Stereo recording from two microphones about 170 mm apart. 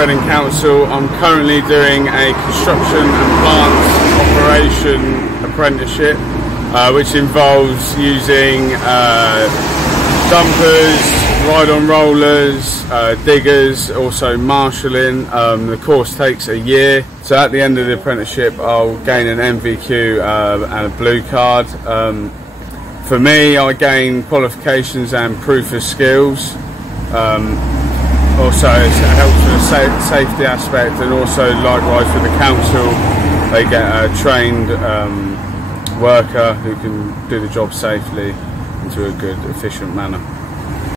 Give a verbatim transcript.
Reading Council. I'm currently doing a construction and plant operation apprenticeship, uh, which involves using uh, dumpers, ride-on rollers, uh, diggers, also marshalling. Um, the course takes a year, so at the end of the apprenticeship I'll gain an M V Q uh, and a blue card. Um, for me, I gain qualifications and proof of skills. Um, also it helps with the safety aspect, and also likewise for the council, they get a trained um, worker who can do the job safely into a good, efficient manner.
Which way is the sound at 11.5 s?
Centre (ahead or behind).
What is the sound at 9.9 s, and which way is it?
Vehicle, 20° left (ahead or behind).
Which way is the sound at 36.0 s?
Centre (ahead or behind).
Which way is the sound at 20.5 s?
5° right (ahead or behind).